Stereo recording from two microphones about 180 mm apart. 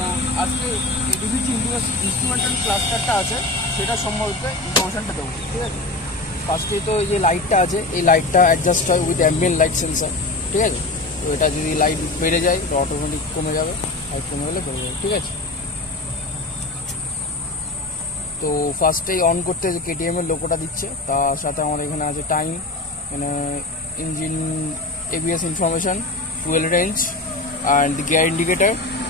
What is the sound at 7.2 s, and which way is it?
Speech, 40° left (ahead or behind).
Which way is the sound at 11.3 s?
45° left (ahead or behind).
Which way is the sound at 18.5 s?
55° left (ahead or behind).